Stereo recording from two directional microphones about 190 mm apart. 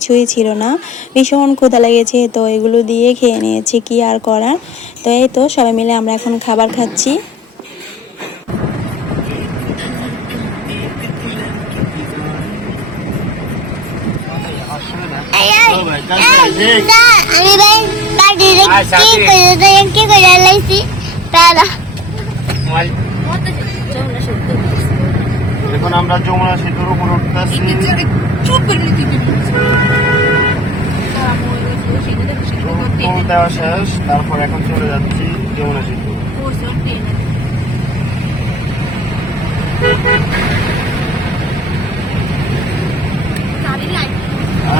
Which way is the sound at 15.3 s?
35° right (ahead or behind).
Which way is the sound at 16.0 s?
50° right (ahead or behind).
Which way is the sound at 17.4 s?
35° right (ahead or behind).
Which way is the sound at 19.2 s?
10° right (ahead or behind).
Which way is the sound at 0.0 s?
35° left (ahead or behind).